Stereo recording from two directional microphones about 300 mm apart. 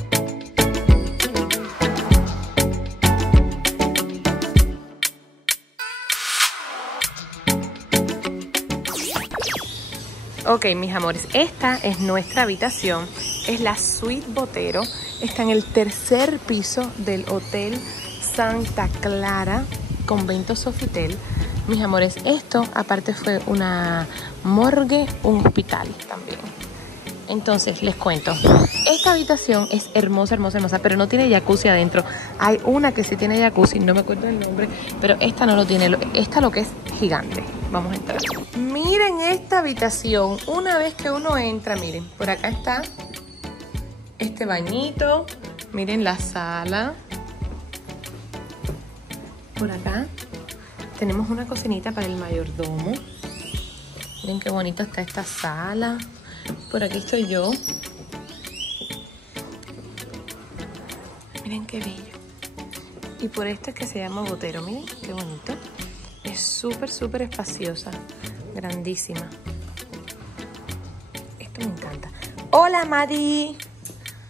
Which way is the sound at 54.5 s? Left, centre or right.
Centre.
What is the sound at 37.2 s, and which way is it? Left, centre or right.
Speech, centre.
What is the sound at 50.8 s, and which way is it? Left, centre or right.
Speech, centre.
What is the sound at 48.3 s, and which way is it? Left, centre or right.
Music, centre.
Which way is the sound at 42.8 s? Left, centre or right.
Centre.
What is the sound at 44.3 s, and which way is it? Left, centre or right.
Speech, centre.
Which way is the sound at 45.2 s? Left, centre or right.
Centre.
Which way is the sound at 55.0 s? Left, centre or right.
Centre.